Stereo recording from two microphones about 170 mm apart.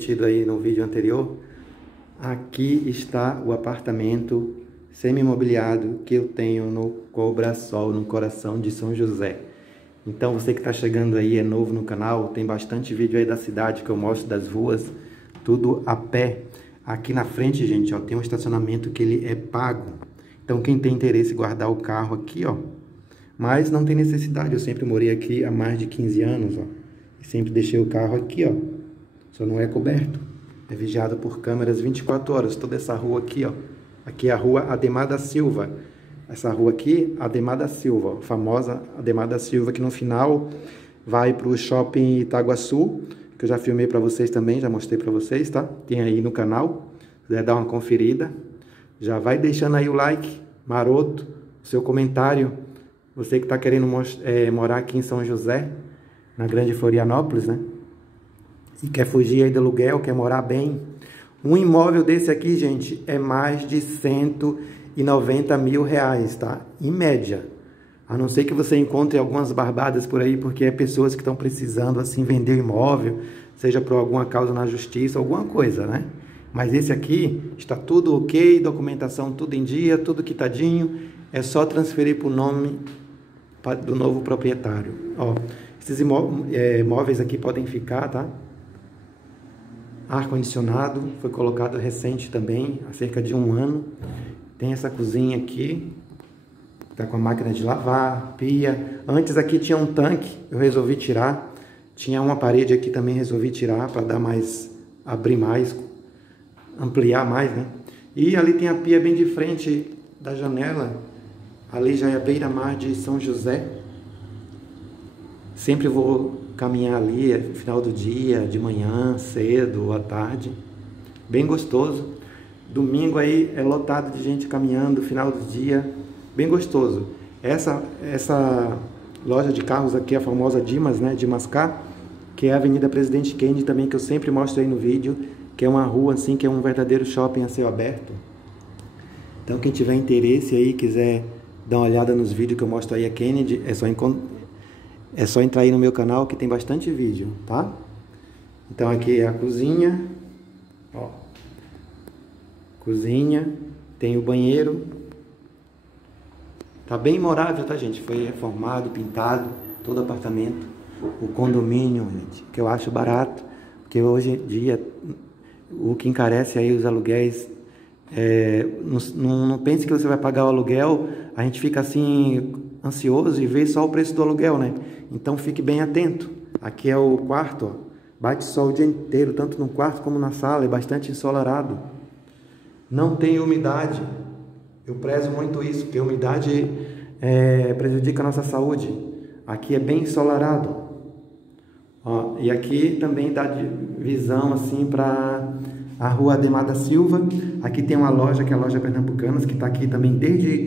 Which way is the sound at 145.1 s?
30° right (ahead or behind).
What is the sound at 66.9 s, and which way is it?
A man's voice, 15° left (ahead or behind).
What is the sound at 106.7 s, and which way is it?
Speech, 10° left (ahead or behind).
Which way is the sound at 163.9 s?
15° left (ahead or behind).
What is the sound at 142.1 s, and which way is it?
Speech, 5° left (ahead or behind).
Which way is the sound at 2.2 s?
10° left (ahead or behind).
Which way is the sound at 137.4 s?
40° left (ahead or behind).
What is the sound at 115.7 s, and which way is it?
A man's voice, 15° right (ahead or behind).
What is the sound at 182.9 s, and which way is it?
A man's voice, 5° left (ahead or behind).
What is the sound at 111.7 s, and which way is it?
A man's voice, centre (ahead or behind).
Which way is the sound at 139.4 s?
65° left (ahead or behind).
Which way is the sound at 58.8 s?
15° left (ahead or behind).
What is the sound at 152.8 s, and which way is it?
Speech, 10° left (ahead or behind).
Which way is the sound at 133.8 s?
Centre (ahead or behind).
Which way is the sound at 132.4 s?
5° right (ahead or behind).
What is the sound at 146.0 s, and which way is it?
Speech, 10° right (ahead or behind).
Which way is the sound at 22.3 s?
5° left (ahead or behind).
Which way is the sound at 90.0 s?
5° left (ahead or behind).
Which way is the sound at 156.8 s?
5° left (ahead or behind).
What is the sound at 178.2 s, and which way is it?
Speech, 10° left (ahead or behind).